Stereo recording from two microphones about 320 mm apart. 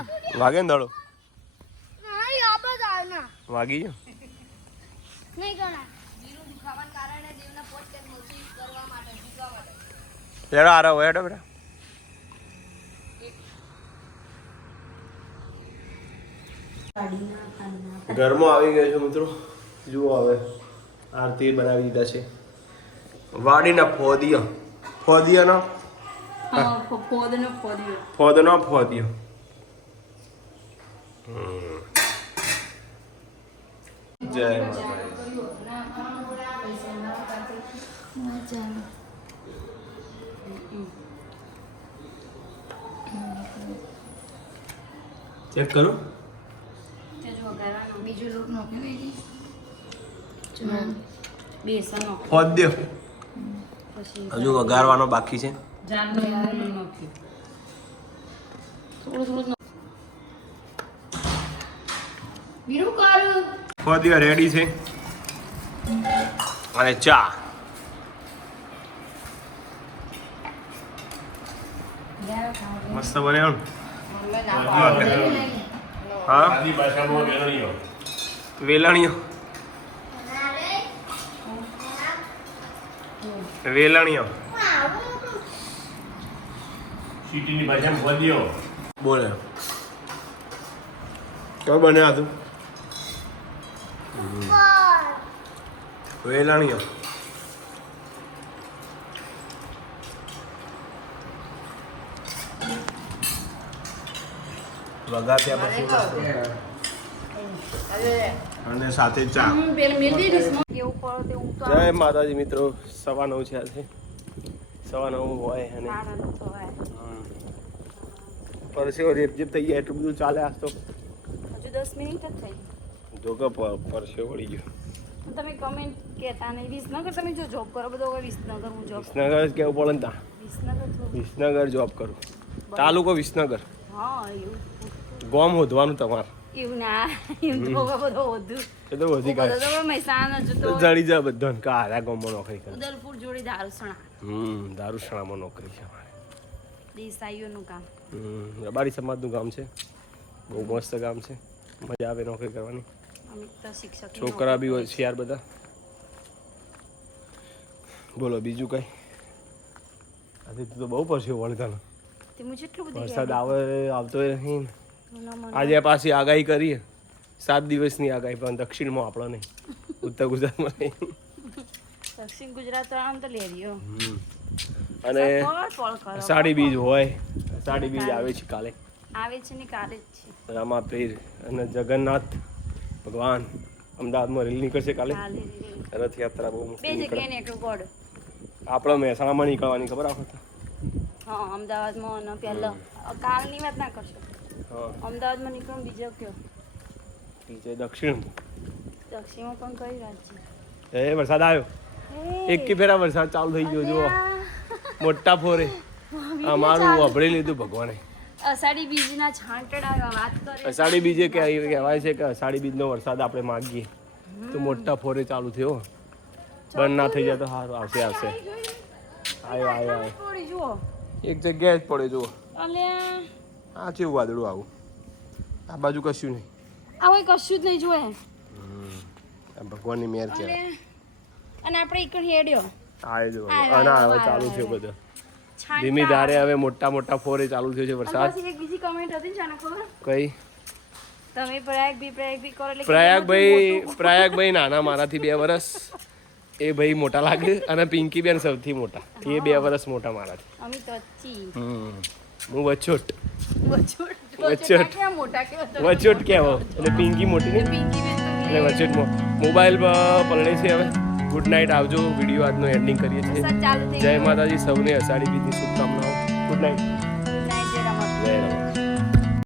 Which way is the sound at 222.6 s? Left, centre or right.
Centre.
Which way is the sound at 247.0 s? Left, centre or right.
Centre.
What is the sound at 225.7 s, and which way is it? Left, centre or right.
Speech, centre.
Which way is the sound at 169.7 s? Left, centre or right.
Centre.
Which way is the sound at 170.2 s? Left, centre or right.
Centre.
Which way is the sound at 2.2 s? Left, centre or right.
Centre.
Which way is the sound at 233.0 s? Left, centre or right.
Centre.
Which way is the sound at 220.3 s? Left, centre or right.
Centre.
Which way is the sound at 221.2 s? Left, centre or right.
Centre.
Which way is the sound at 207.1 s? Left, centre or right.
Centre.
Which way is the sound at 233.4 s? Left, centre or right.
Left.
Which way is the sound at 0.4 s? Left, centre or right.
Centre.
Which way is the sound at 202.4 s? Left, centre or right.
Centre.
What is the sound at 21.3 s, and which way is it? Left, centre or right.
Speech, centre.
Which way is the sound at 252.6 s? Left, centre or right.
Centre.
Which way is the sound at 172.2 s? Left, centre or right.
Right.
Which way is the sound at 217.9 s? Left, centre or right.
Centre.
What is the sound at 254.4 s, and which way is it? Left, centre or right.
Speech, centre.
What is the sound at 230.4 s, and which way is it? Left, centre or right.
A woman's voice, left.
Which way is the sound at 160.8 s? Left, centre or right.
Centre.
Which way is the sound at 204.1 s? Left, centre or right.
Centre.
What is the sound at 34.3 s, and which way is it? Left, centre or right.
A man's voice, centre.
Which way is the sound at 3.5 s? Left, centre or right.
Centre.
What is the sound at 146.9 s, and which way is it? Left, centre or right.
Speech, centre.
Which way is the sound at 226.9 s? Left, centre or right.
Left.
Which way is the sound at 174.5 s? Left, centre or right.
Centre.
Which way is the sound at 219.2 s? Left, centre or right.
Centre.